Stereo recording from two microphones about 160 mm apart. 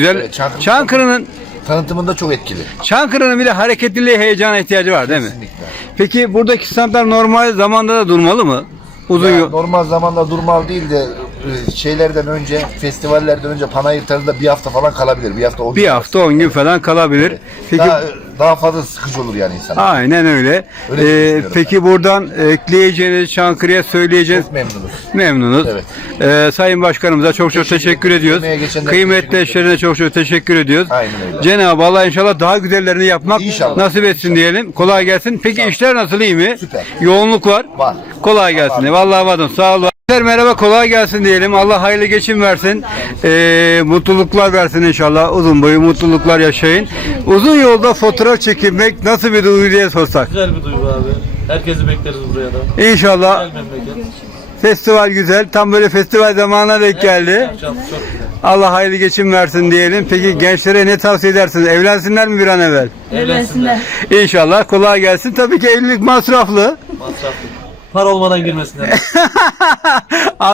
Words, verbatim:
Güzel. Çankırı Çankırı'nın tanıtımında çok etkili. Çankırı'nın bir de hareketliliğe, heyecana ihtiyacı var değil Kesinlikle. mi? Peki buradaki standlar normal zamanda da durmalı mı? Uzun ya, normal zamanda durmalı değil de şeylerden önce, festivallerden önce Panayır Tarı'da bir hafta falan kalabilir. Bir hafta on gün. Bir hafta on gün falan kalabilir. Peki daha, daha fazla sıkıcı olur yani insanlar. Aynen öyle. öyle ee, peki ben. buradan ekleyeceğiniz, Çankırı'ya söyleyeceğiz. Çok memnunuz. Memnunuz. Evet. Ee, Sayın Başkanımıza çok çok teşekkür, teşekkür ediyoruz. Kıymetli eşlerine çok çok teşekkür ediyoruz. Aynen öyle. Cenab-ı Allah inşallah daha güzellerini yapmak inşallah. nasip etsin inşallah. diyelim. Kolay gelsin. Peki inşallah. işler nasıl, iyi mi? Süper. Yoğunluk var. Var. Kolay gelsin. Var. Vallahi vardım. Sağ olun. Merhaba, kolay gelsin diyelim. Allah hayırlı geçim versin. Ee, mutluluklar versin inşallah. Uzun boyu mutluluklar yaşayın. Uzun yolda fotoğraf çekilmek nasıl bir duygu diye sorsak. Güzel bir duygu abi. Herkesi bekleriz buraya da. İnşallah. Festival güzel. Tam böyle festival zamanına denk geldi. Evet, çok, çok Allah hayırlı geçim versin diyelim. Peki evet. gençlere ne tavsiye edersiniz? Evlensinler mi bir an evvel? Evlensinler. İnşallah. Kolay gelsin. Tabii ki evlilik masraflı. Masraflı. Para olmadan girmesinler.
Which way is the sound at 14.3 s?
10° left (ahead or behind).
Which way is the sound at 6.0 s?
25° left (ahead or behind).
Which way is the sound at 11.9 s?
30° left (ahead or behind).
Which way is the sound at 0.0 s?
10° left (ahead or behind).